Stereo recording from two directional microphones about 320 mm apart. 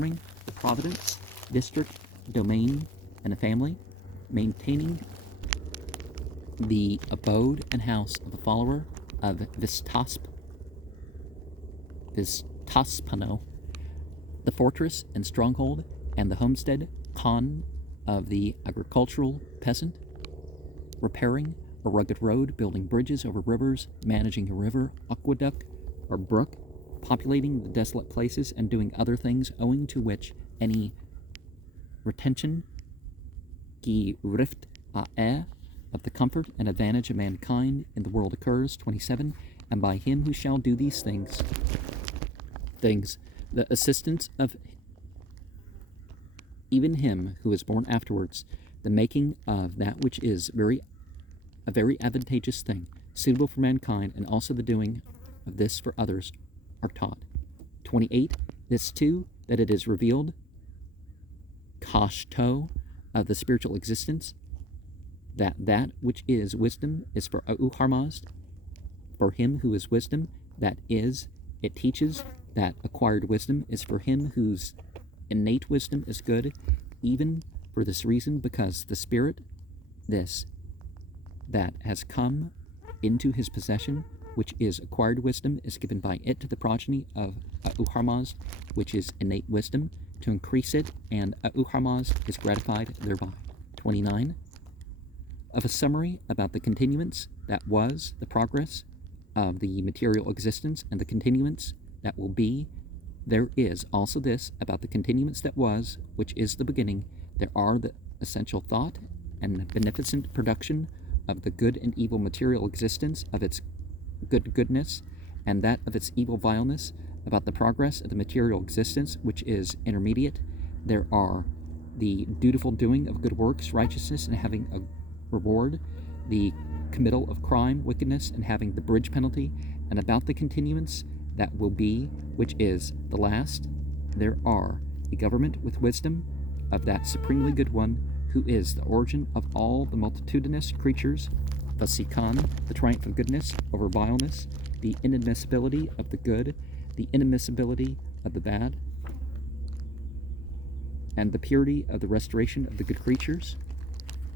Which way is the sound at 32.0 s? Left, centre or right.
Left.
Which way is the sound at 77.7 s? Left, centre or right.
Left.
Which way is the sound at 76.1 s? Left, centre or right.
Left.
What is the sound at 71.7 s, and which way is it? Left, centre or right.
Speech, left.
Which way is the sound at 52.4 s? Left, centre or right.
Left.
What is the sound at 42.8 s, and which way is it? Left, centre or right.
Speech, left.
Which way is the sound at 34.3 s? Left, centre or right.
Left.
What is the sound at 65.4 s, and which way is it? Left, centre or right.
Speech, left.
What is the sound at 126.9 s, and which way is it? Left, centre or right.
Speech, left.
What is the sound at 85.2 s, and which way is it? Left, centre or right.
Speech, left.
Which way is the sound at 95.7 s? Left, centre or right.
Left.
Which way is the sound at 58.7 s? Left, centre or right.
Left.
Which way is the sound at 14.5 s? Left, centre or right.
Left.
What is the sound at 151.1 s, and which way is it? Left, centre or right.
Speech, left.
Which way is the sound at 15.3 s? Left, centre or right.
Left.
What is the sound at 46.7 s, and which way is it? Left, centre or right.
Speech, left.